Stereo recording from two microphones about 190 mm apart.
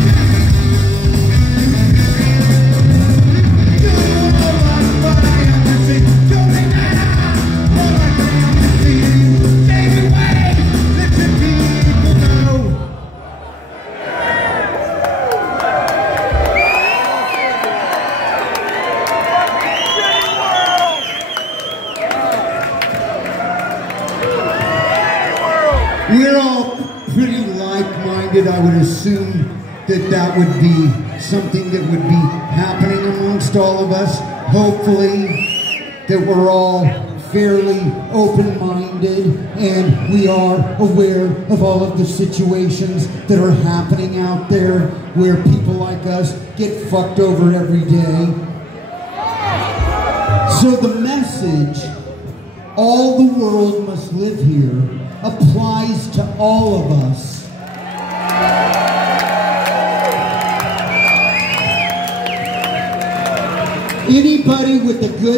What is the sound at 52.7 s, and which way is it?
Speech, 35° right (ahead or behind).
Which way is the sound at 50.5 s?
30° right (ahead or behind).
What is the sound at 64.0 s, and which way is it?
A man's voice, 30° right (ahead or behind).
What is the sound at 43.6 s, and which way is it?
Music, 30° right (ahead or behind).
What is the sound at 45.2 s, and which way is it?
Speech, 30° right (ahead or behind).